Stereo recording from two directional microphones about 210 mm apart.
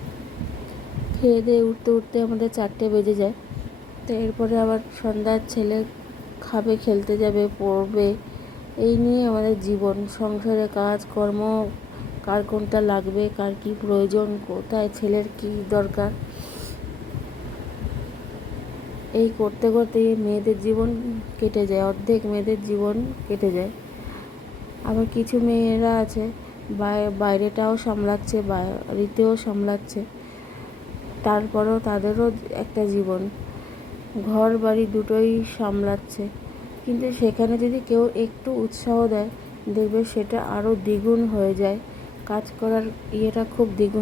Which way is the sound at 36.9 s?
10° left (ahead or behind).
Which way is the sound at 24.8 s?
10° left (ahead or behind).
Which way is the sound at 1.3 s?
20° left (ahead or behind).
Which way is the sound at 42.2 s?
10° left (ahead or behind).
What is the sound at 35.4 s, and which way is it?
A woman's voice, 5° left (ahead or behind).